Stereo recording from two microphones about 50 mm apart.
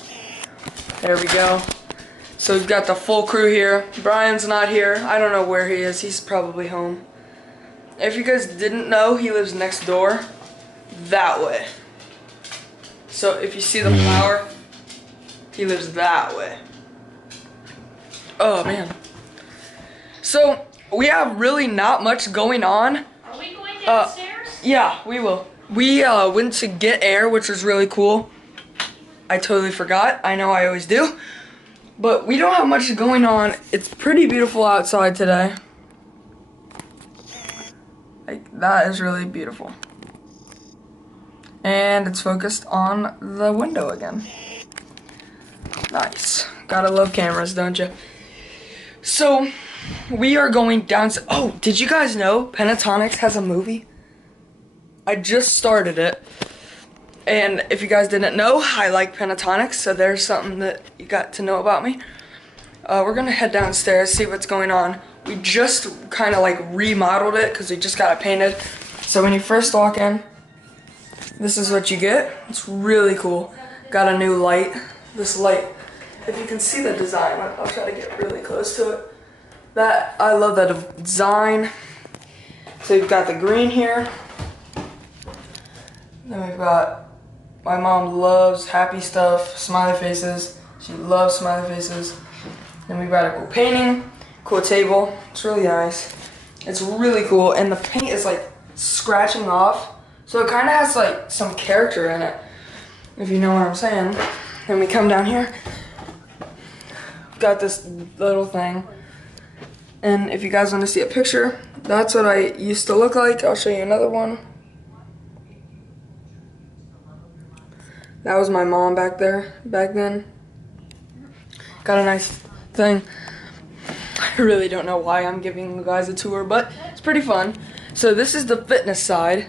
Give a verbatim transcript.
There we go. So we've got the full crew here. Brian's not here. I don't know where he is. He's probably home. If you guys didn't know, he lives next door. That way. So if you see the flower, he lives that way. Oh man. So we have really not much going on. Are we going downstairs? Uh, yeah, we will. We uh, went to get air, which was really cool. I totally forgot. I know I always do. But we don't have much going on. It's pretty beautiful outside today. Like, that is really beautiful. And it's focused on the window again. Nice. Gotta love cameras, don't you? So, we are going down. Oh, did you guys know Pentatonix has a movie? I just started it. And if you guys didn't know, I like Pentatonix, so there's something that you got to know about me. Uh, we're gonna head downstairs, see what's going on. We just kind of like remodeled it because we just got it painted. So when you first walk in, this is what you get. It's really cool. Got a new light. This light, if you can see the design, I'll try to get really close to it. That, I love that design. So you've got the green here. Then we've got, my mom loves happy stuff, smiley faces. She loves smiley faces. Then we've got a cool painting, cool table. It's really nice. It's really cool, and the paint is like scratching off, so it kind of has like some character in it, if you know what I'm saying. Then we come down here. Got this little thing, and if you guys want to see a picture, that's what I used to look like. I'll show you another one. That was my mom back there, back then. Got a nice thing. I really don't know why I'm giving you guys a tour, but it's pretty fun. So this is the fitness side.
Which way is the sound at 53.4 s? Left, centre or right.
Centre.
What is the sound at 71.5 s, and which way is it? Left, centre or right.
Speech, centre.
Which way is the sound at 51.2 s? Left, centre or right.
Centre.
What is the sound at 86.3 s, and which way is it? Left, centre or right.
Speech, centre.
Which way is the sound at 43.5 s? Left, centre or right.
Left.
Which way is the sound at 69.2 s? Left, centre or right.
Centre.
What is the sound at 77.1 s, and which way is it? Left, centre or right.
A man's voice, left.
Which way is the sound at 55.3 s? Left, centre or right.
Left.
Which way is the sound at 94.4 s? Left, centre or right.
Centre.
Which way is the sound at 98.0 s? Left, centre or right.
Centre.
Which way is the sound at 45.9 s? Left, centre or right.
Left.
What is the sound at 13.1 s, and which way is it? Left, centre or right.
Speech, centre.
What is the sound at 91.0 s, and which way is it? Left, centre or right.
A man's voice, centre.